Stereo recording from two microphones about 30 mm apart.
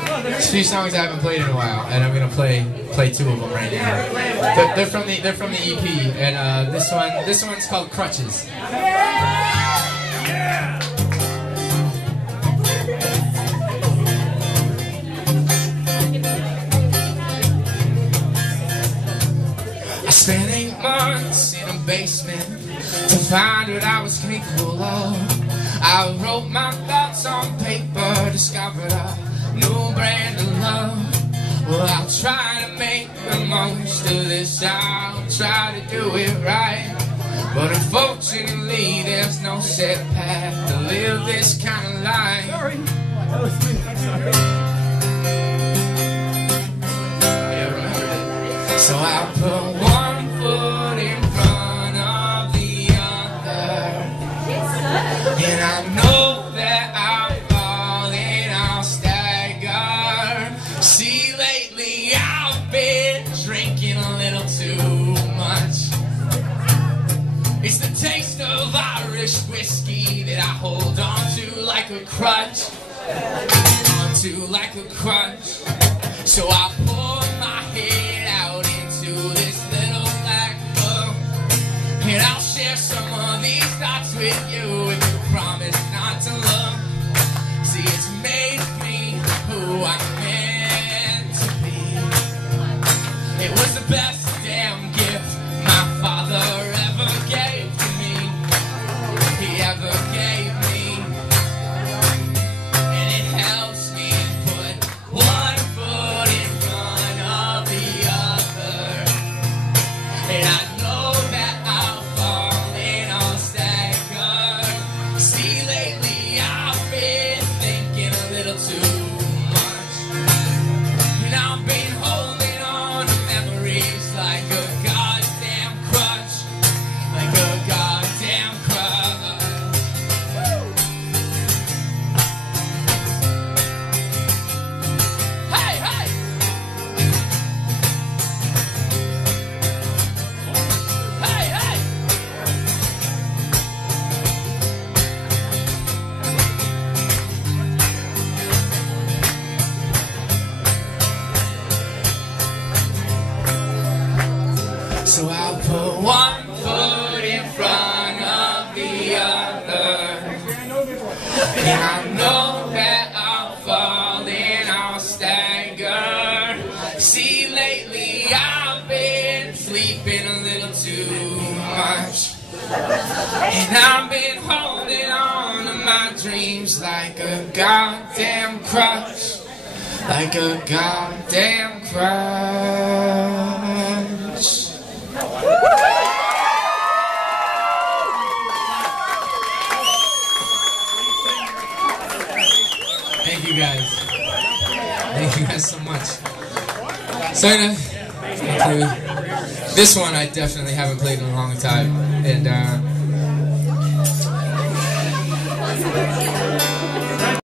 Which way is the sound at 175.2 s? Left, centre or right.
Right.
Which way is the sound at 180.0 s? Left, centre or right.
Right.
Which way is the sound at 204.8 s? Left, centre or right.
Centre.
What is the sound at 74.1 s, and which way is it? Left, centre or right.
Music, right.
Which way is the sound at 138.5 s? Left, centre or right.
Right.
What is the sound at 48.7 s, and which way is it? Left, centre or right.
Music, right.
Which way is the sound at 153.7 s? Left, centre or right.
Right.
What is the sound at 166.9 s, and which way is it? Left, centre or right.
Music, right.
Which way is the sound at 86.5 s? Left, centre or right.
Right.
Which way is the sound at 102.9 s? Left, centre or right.
Right.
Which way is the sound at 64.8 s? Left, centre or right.
Right.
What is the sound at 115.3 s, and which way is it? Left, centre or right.
Music, right.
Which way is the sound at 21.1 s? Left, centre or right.
Right.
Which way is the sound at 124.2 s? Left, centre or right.
Right.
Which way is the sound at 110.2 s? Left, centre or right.
Right.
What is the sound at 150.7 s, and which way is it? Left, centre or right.
Music, right.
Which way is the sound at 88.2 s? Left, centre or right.
Right.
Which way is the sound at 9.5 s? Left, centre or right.
Centre.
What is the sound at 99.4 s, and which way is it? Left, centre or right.
Music, right.